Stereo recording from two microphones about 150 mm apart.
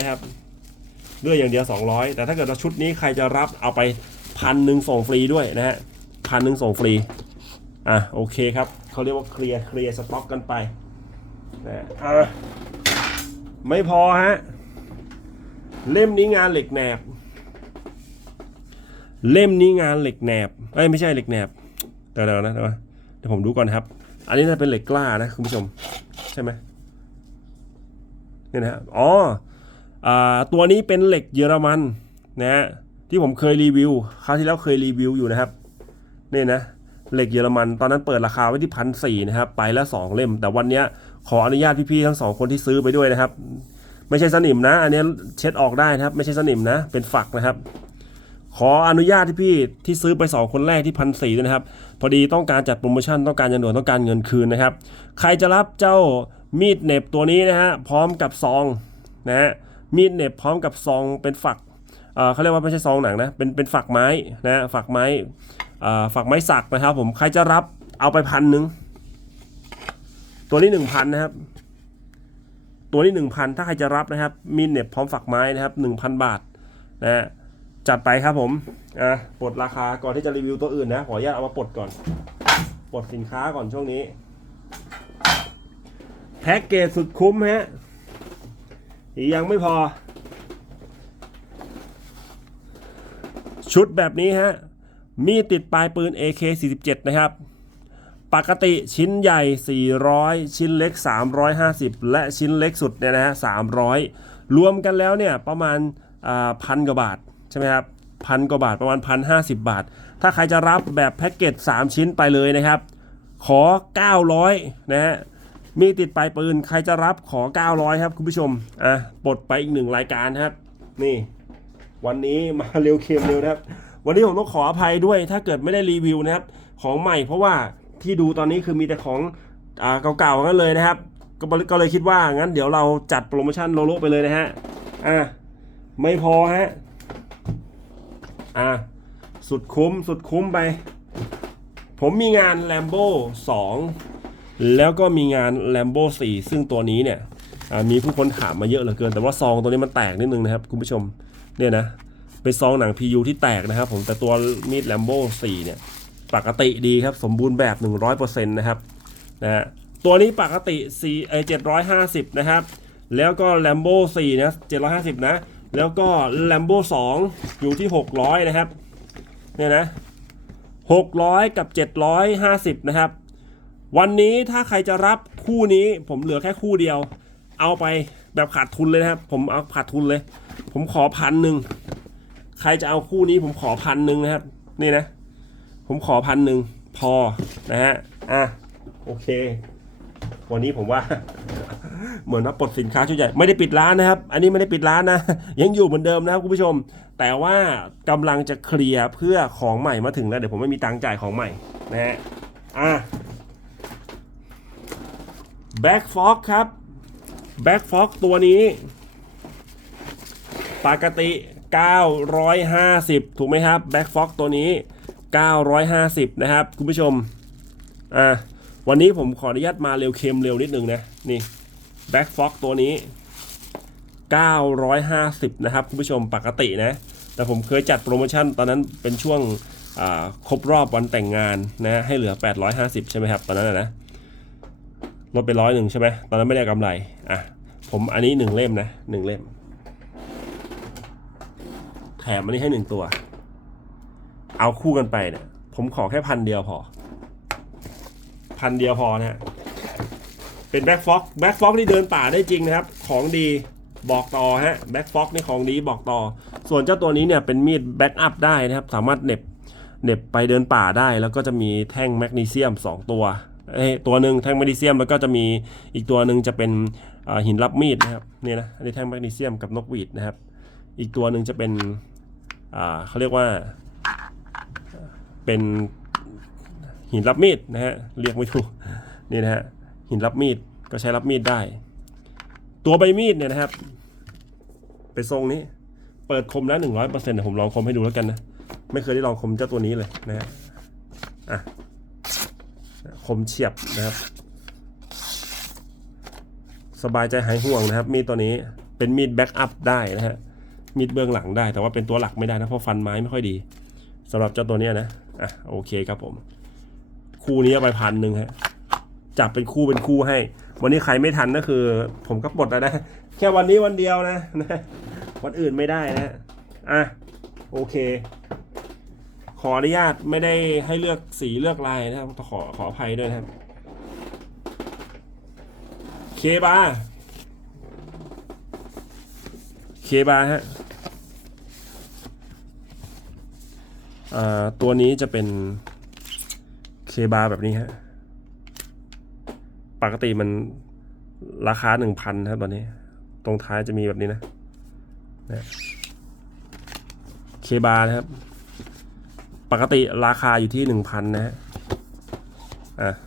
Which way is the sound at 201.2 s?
5° right (ahead or behind).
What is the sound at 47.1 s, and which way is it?
Speech, 30° left (ahead or behind).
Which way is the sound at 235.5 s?
50° left (ahead or behind).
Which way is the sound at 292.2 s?
20° right (ahead or behind).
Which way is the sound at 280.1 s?
30° left (ahead or behind).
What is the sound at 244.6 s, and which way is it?
Speech, 15° left (ahead or behind).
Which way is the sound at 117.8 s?
25° left (ahead or behind).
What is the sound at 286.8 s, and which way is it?
Speech, 50° left (ahead or behind).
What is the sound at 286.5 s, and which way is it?
Speech, 40° left (ahead or behind).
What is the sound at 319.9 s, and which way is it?
Speech, 30° left (ahead or behind).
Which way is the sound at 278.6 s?
35° left (ahead or behind).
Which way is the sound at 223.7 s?
55° left (ahead or behind).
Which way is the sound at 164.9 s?
50° left (ahead or behind).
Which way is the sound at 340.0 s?
10° left (ahead or behind).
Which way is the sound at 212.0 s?
50° left (ahead or behind).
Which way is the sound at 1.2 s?
55° left (ahead or behind).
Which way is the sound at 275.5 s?
40° left (ahead or behind).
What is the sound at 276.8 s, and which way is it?
Speech, 40° left (ahead or behind).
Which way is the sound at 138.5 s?
30° left (ahead or behind).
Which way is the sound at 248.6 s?
45° left (ahead or behind).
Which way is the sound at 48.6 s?
25° left (ahead or behind).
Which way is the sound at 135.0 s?
20° right (ahead or behind).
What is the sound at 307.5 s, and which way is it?
Speech, 45° left (ahead or behind).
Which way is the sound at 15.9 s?
25° left (ahead or behind).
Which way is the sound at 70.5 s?
25° left (ahead or behind).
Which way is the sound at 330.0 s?
40° left (ahead or behind).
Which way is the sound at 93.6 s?
35° left (ahead or behind).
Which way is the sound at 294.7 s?
25° right (ahead or behind).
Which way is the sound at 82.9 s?
15° left (ahead or behind).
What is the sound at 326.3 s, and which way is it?
Speech, 35° left (ahead or behind).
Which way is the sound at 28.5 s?
20° left (ahead or behind).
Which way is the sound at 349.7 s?
30° left (ahead or behind).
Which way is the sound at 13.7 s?
5° left (ahead or behind).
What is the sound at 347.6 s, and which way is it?
Speech, 30° left (ahead or behind).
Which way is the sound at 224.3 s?
35° left (ahead or behind).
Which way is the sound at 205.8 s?
35° left (ahead or behind).